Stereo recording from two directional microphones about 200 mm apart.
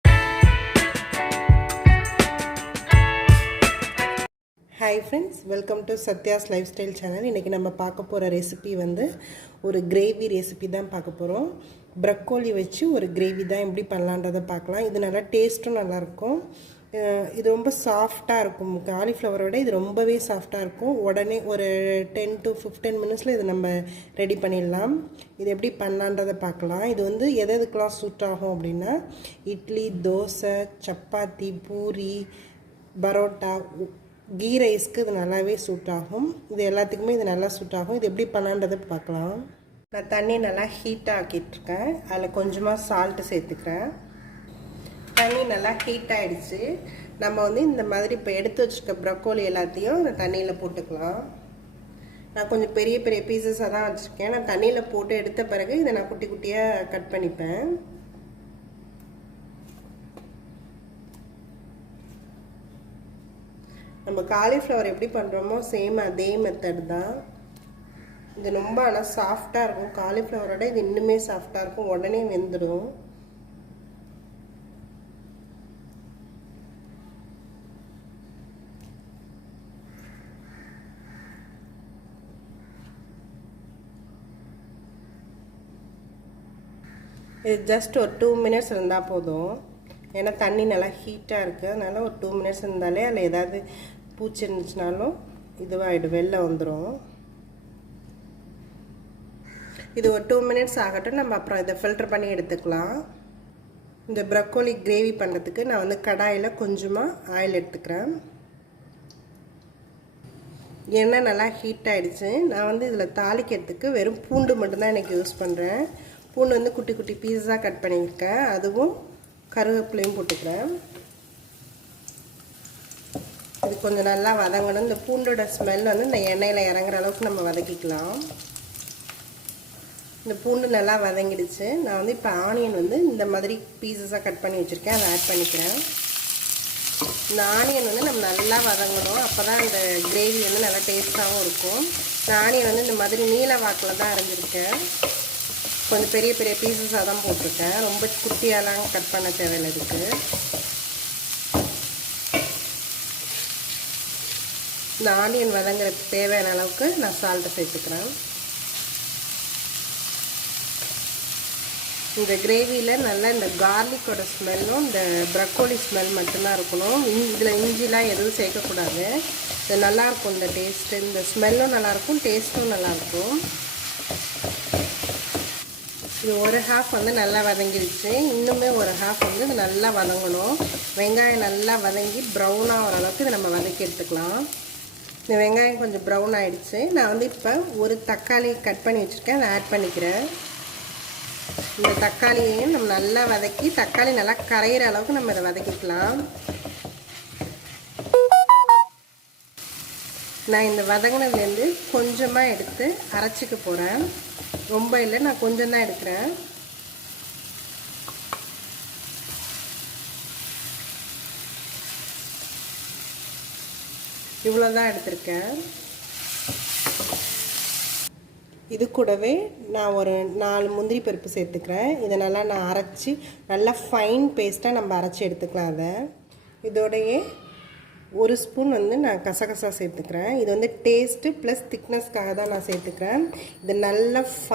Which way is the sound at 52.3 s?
50° right (ahead or behind).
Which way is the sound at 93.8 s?
35° right (ahead or behind).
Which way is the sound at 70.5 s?
50° right (ahead or behind).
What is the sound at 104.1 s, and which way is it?
A woman's voice, 45° right (ahead or behind).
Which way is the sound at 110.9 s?
50° right (ahead or behind).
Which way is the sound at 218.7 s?
35° right (ahead or behind).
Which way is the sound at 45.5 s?
35° right (ahead or behind).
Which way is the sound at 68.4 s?
45° right (ahead or behind).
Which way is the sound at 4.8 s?
35° right (ahead or behind).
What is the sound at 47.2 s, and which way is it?
A woman's voice, 45° right (ahead or behind).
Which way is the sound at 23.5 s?
35° right (ahead or behind).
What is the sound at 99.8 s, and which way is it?
A woman's voice, 45° right (ahead or behind).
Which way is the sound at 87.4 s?
35° right (ahead or behind).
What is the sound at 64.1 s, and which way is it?
A woman's voice, 45° right (ahead or behind).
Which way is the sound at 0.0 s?
Centre (ahead or behind).